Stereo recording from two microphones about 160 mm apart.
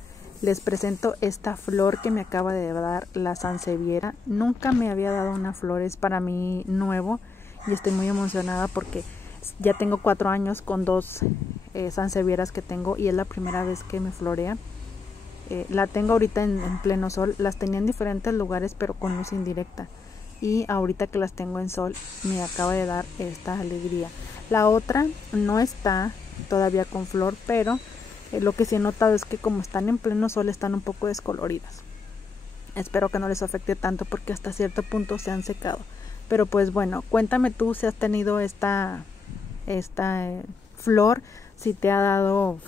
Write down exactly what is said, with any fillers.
Les presento esta flor que me acaba de dar la Sansevieria. Nunca me había dado una flor, es para mí nuevo y estoy muy emocionada porque ya tengo cuatro años con dos eh, Sansevierias que tengo y es la primera vez que me florea. Eh, la tengo ahorita en, en pleno sol, las tenía en diferentes lugares pero con luz indirecta. Y ahorita que las tengo en sol me acaba de dar esta alegría. La otra no está todavía con flor, pero eh, lo que sí he notado es que como están en pleno sol están un poco descoloridas. Espero que no les afecte tanto porque hasta cierto punto se han secado. Pero pues bueno, cuéntame tú si has tenido esta, esta eh, flor, si te ha dado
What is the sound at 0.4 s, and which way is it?
Speech, 20° left (ahead or behind).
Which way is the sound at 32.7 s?
15° left (ahead or behind).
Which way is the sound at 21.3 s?
15° left (ahead or behind).